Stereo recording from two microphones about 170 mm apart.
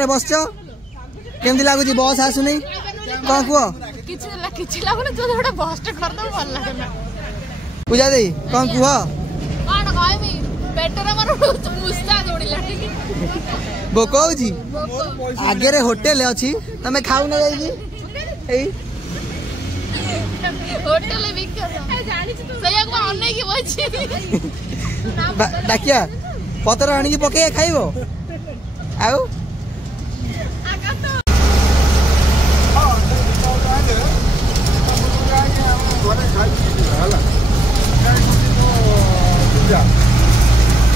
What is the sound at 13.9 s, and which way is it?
Speech, 5° left (ahead or behind).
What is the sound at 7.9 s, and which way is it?
Speech, 5° left (ahead or behind).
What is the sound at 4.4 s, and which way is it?
Speech, 5° left (ahead or behind).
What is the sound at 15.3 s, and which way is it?
A man's voice, 30° left (ahead or behind).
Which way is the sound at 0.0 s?
15° left (ahead or behind).